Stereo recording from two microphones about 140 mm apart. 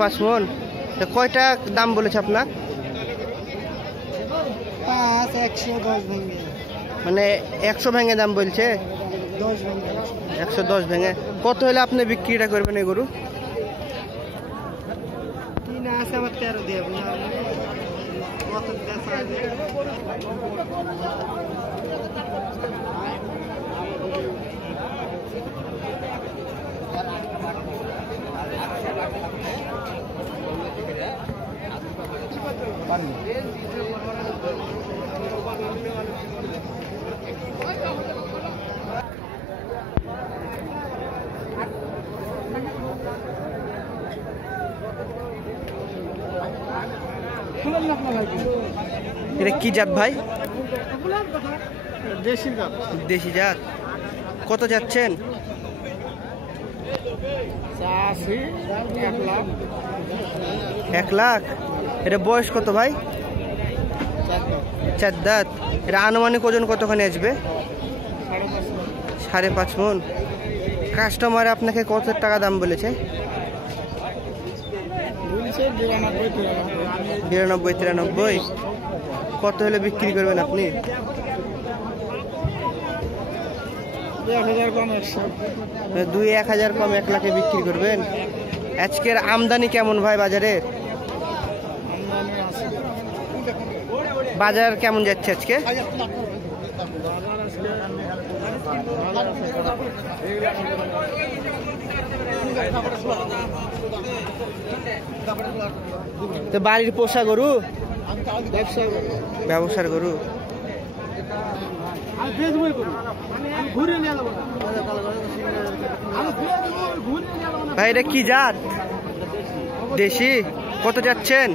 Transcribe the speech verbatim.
পাঁচ মন কয়টা দাম বলেছে আপনার? পাঁচ একশো দশ ভেঙে মানে একশো ভেঙে দাম বলছে, একশো দশ ভেঙে। কত হলে আপনি বিক্রিটা করবেন এই গরু? এটা কি জাত ভাই? দেশি জাত। দেশি জাত। কত যাচ্ছেন? এক লাখ। এটা বয়স কত ভাই? চার দাঁত। এটা আনুমানিক ওজন কতখানি আসবে? সাড়ে পাঁচ মন। কাস্টমার আপনাকে কত টাকা দাম বলেছে? বিরানব্বই তিরানব্বই। কত হলে বিক্রি করবেন আপনি? দুই এক হাজার কম এক লাখে বিক্রি করবেন। আজকের আমদানি কেমন ভাই বাজারে? বাজার কেমন যাচ্ছে আজকে? তো বাড়ির পোষা গরু, ব্যবসার গরু। ভাই এটা কি জাত? দেশি। কত যাচ্ছেন?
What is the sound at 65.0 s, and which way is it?
A man's voice, 10° right (ahead or behind).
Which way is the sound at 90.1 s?
20° right (ahead or behind).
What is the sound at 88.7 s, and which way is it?
Speech, 15° right (ahead or behind).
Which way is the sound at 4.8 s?
55° right (ahead or behind).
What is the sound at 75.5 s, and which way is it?
Speech, 90° right.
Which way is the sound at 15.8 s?
75° right (ahead or behind).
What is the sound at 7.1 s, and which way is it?
Speech, 10° right (ahead or behind).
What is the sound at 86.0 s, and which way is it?
Speech, 20° right (ahead or behind).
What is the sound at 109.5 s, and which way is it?
Speech, 10° right (ahead or behind).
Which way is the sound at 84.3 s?
90° right.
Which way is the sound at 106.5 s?
25° right (ahead or behind).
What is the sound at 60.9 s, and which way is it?
A man's voice, 15° right (ahead or behind).